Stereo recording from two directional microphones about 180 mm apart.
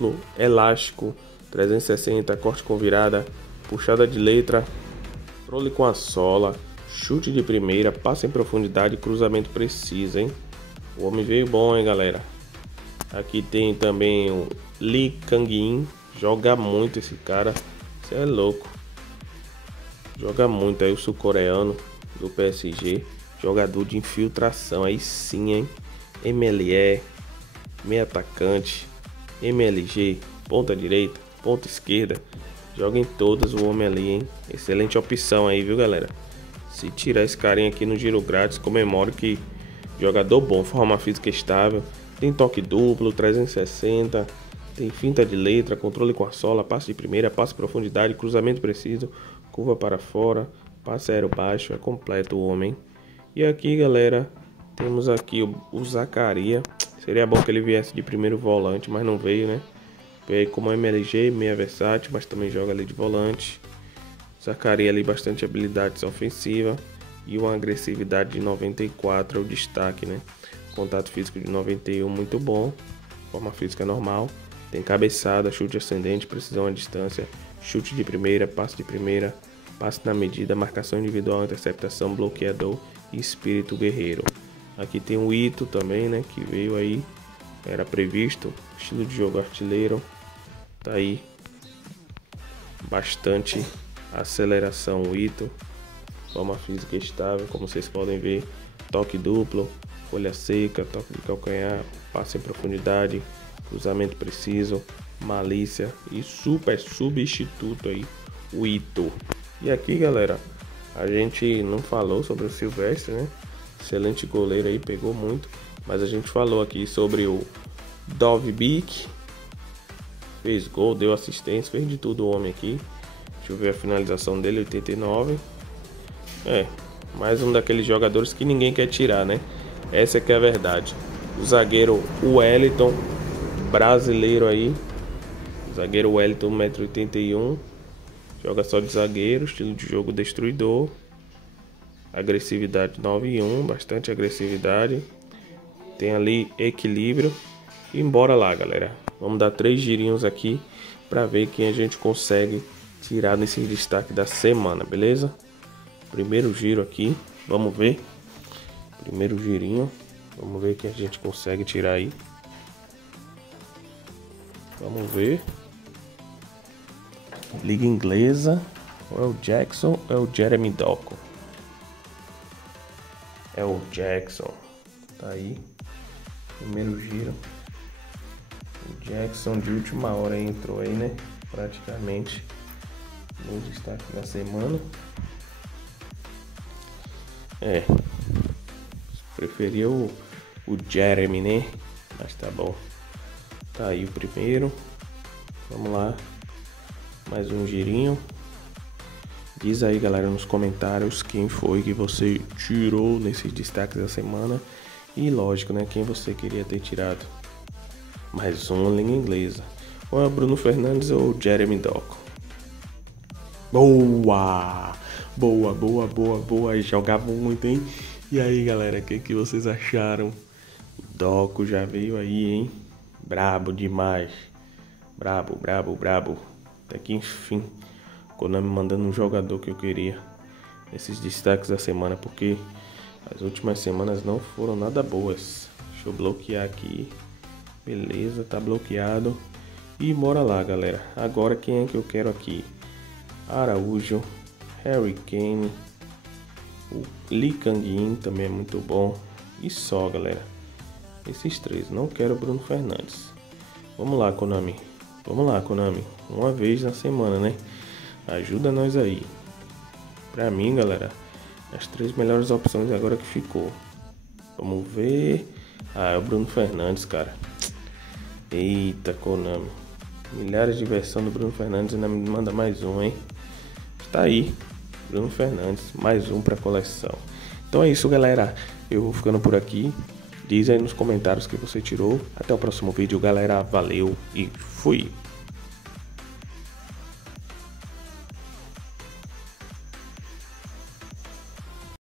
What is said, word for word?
elástico, trezentos e sessenta, corte com virada, puxada de letra, trole com a sola, chute de primeira, passe em profundidade e cruzamento preciso, hein? O homem veio bom, hein, galera? Aqui tem também o Lee Kang-in, joga muito esse cara, você é louco. Joga muito aí o sul-coreano do P S G, jogador de infiltração, aí sim, hein? M L E, meio atacante, M L G, ponta direita, ponta esquerda, joga em todas o homem ali, hein? Excelente opção aí, viu, galera? Se tirar esse carinha aqui no giro grátis, comemoro que jogador bom, forma física estável, tem toque duplo, trezentos e sessenta, tem finta de letra, controle com a sola, passe de primeira, passe de profundidade, cruzamento preciso, curva para fora, passe aéreo baixo, é completo o homem. E aqui, galera, temos aqui o, o Zaccaria. Seria bom que ele viesse de primeiro volante, mas não veio, né? Veio como M L G, meia versátil, mas também joga ali de volante. Zaccaria ali bastante habilidades ofensivas e uma agressividade de noventa e quatro é o destaque, né? Contato físico de noventa e um, muito bom. Forma física normal. Tem cabeçada, chute ascendente, precisão à distância, chute de primeira, passe de primeira, passe na medida, marcação individual, interceptação, bloqueador e espírito guerreiro. Aqui tem o Ito também, né, que veio aí, era previsto, estilo de jogo artilheiro, tá aí, bastante aceleração o Ito, forma física estável, como vocês podem ver, toque duplo, folha seca, toque de calcanhar, passe em profundidade, cruzamento preciso, malícia e super substituto aí, o Ito. E aqui, galera, a gente não falou sobre o Silvestre, né? Excelente goleiro aí, pegou muito. Mas a gente falou aqui sobre o Dovbyk. Fez gol, deu assistência, fez de tudo o homem aqui. Deixa eu ver a finalização dele, oitenta e nove. É, mais um daqueles jogadores que ninguém quer tirar, né? Essa é que é a verdade. O zagueiro Wellington, brasileiro aí. O zagueiro Wellington, um metro e oitenta e um. Joga só de zagueiro, estilo de jogo destruidor. Agressividade nove e um, bastante agressividade. Tem ali equilíbrio. E embora lá, galera. Vamos dar três girinhos aqui para ver quem a gente consegue tirar nesse destaque da semana, beleza? Primeiro giro aqui, vamos ver. Primeiro girinho. Vamos ver quem a gente consegue tirar aí. Vamos ver. Liga inglesa. Ou é o Jackson ou é o Jeremy Doku? É o Jackson. Tá aí. Primeiro giro. O Jackson de última hora entrou aí, né? Praticamente no destaque da semana. É. Preferia o, o Jeremy, né? Mas tá bom. Tá aí o primeiro. Vamos lá. Mais um girinho. Diz aí, galera, nos comentários quem foi que você tirou nesses destaques da semana. E lógico, né? Quem você queria ter tirado. Mais uma língua inglesa. Ou é o Bruno Fernandes ou o Jeremy Doku. Boa! Boa, boa, boa, boa. Jogava muito, hein? E aí, galera, o que, que vocês acharam? O Doku já veio aí, hein? Brabo demais. Brabo, brabo, brabo. Até que enfim, Konami mandando um jogador que eu queria. Esses destaques da semana, porque as últimas semanas não foram nada boas. Deixa eu bloquear aqui. Beleza, tá bloqueado. E bora lá, galera. Agora quem é que eu quero aqui? Araújo, Harry Kane, o Lee Kang-in também é muito bom. E só, galera. Esses três. Não quero o Bruno Fernandes. Vamos lá, Konami. Vamos lá, Konami. Uma vez na semana, né? Ajuda nós aí. Pra mim, galera, as três melhores opções agora que ficou. Vamos ver. Ah, é o Bruno Fernandes, cara. Eita, Konami. Milhares de versão do Bruno Fernandes, ainda me manda mais um, hein? Está aí. Bruno Fernandes, mais um pra coleção. Então é isso, galera. Eu vou ficando por aqui. Diz aí nos comentários que você tirou. Até o próximo vídeo, galera. Valeu e fui!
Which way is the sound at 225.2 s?
35° right (ahead or behind).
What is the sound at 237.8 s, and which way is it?
Speech, 45° right (ahead or behind).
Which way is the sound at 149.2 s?
25° right (ahead or behind).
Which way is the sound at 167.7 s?
15° right (ahead or behind).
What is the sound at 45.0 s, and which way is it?
Speech, 40° right (ahead or behind).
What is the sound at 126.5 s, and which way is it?
Speech, 35° right (ahead or behind).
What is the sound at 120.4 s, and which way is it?
Speech, 25° right (ahead or behind).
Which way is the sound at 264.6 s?
35° right (ahead or behind).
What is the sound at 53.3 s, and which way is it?
Speech, 40° right (ahead or behind).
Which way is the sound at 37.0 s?
50° right (ahead or behind).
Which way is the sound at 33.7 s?
50° right (ahead or behind).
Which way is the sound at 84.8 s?
40° right (ahead or behind).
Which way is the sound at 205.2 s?
35° right (ahead or behind).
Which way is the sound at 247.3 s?
35° right (ahead or behind).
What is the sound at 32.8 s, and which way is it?
Speech, 30° right (ahead or behind).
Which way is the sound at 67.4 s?
45° right (ahead or behind).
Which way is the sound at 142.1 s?
40° right (ahead or behind).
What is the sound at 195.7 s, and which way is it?
Speech, 30° right (ahead or behind).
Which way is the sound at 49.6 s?
30° right (ahead or behind).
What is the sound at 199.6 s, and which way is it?
Speech, 30° right (ahead or behind).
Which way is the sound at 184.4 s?
Centre (ahead or behind).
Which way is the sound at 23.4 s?
40° right (ahead or behind).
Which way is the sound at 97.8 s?
45° right (ahead or behind).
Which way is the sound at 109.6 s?
20° right (ahead or behind).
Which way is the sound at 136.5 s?
35° right (ahead or behind).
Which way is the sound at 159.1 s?
30° right (ahead or behind).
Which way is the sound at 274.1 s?
40° right (ahead or behind).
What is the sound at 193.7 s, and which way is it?
Speech, 35° right (ahead or behind).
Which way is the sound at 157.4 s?
35° right (ahead or behind).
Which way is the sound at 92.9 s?
55° right (ahead or behind).